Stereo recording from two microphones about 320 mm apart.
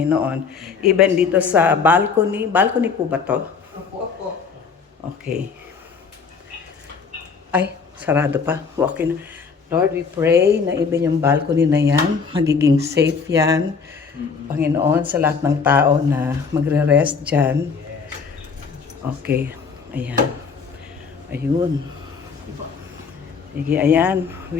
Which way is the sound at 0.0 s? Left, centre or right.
Centre.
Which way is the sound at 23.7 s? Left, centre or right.
Centre.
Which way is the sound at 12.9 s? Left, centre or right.
Right.